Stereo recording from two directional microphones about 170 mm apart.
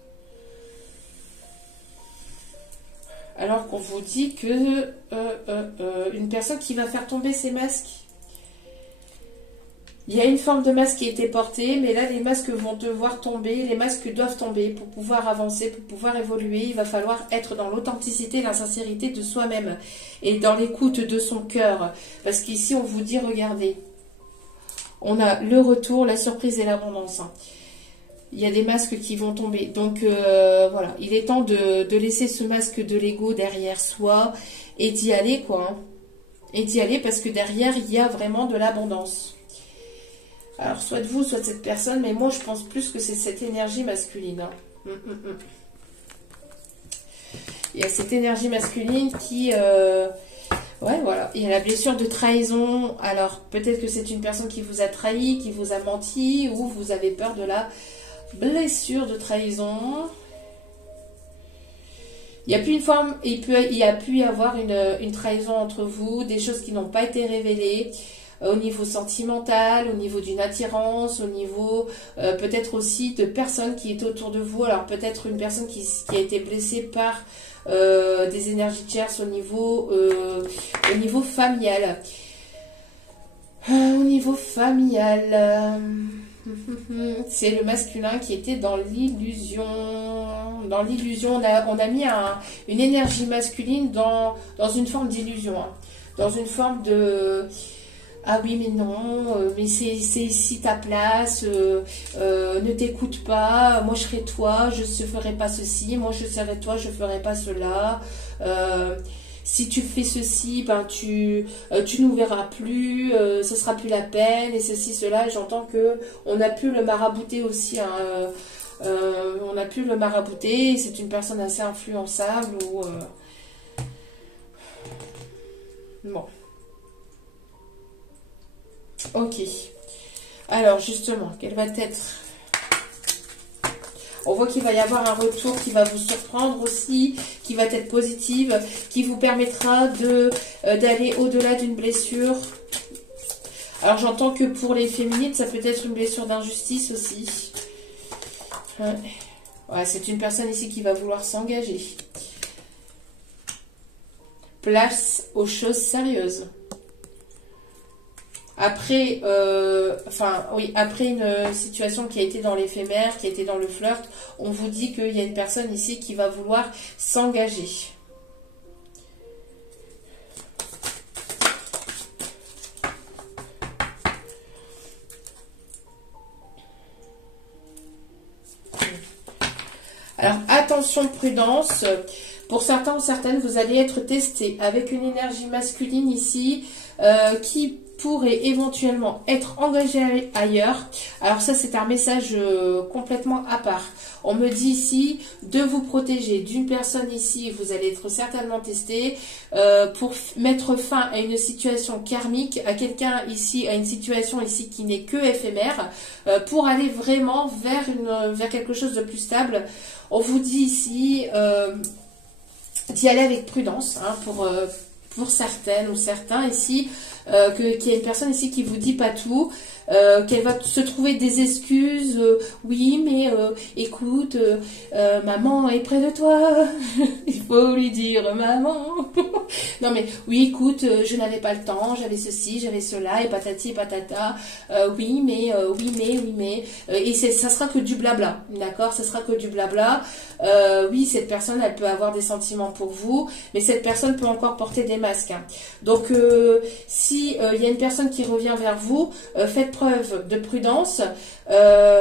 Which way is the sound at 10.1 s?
40° left (ahead or behind).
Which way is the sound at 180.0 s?
50° left (ahead or behind).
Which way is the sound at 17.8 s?
35° left (ahead or behind).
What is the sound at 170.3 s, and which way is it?
Shuffling cards, 25° left (ahead or behind).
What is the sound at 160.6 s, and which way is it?
Speech, 45° left (ahead or behind).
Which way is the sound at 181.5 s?
45° left (ahead or behind).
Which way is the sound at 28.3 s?
45° left (ahead or behind).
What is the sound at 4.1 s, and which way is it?
Speech, 40° left (ahead or behind).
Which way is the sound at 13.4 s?
40° left (ahead or behind).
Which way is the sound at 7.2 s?
35° left (ahead or behind).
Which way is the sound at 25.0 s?
45° left (ahead or behind).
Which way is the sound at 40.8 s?
40° left (ahead or behind).